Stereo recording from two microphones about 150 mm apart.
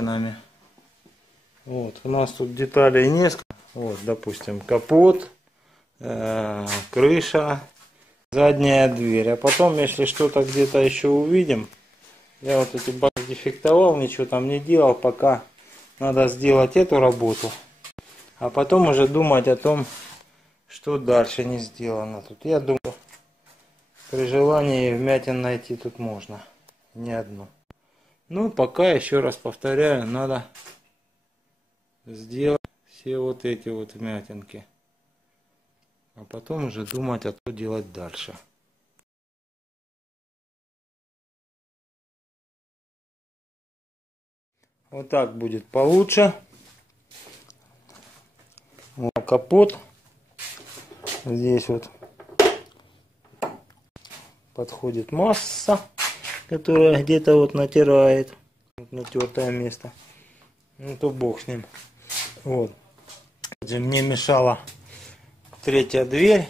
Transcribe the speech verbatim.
нами. Вот, у нас тут деталей несколько. Вот, допустим, капот, э, крыша, задняя дверь. А потом, если что-то где-то еще увидим, я вот эти баки дефектовал, ничего там не делал, пока надо сделать эту работу. А потом уже думать о том, что дальше не сделано тут. Я думаю, при желании вмятин найти тут можно. Не одну. Ну, пока, еще раз повторяю, надо сделать все вот эти вот вмятинки. А потом уже думать, а что делать дальше. Вот так будет получше. Вот капот. Здесь вот подходит масса, которая где-то вот натирает. Вот натертое место. Ну то бог с ним. Вот. Мне мешала третья дверь.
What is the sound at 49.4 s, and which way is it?
Speech, 10° left (ahead or behind).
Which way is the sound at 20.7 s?
Centre (ahead or behind).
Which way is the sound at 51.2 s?
15° left (ahead or behind).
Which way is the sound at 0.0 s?
30° left (ahead or behind).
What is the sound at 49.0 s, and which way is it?
Speech, 20° left (ahead or behind).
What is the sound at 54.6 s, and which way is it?
Speech, 20° left (ahead or behind).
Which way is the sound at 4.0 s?
5° left (ahead or behind).